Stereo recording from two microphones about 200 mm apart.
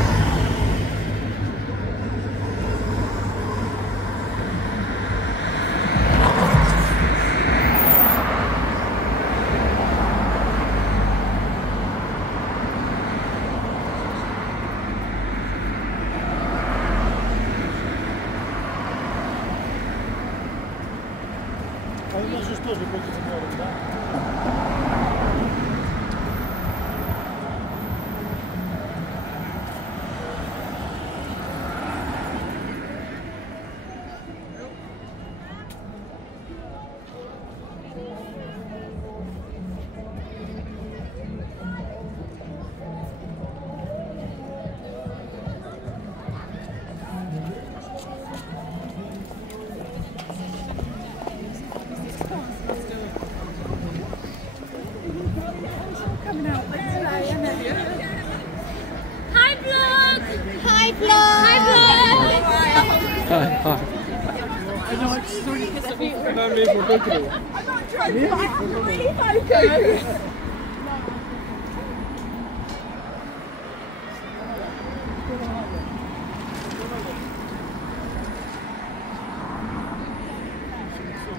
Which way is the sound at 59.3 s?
55° left (ahead or behind).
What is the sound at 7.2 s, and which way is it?
Vehicle, 55° left (ahead or behind).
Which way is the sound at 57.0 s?
55° left (ahead or behind).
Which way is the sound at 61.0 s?
20° left (ahead or behind).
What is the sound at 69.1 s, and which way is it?
Speech, 50° left (ahead or behind).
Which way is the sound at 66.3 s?
60° right (ahead or behind).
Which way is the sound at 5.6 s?
60° left (ahead or behind).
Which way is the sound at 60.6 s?
35° left (ahead or behind).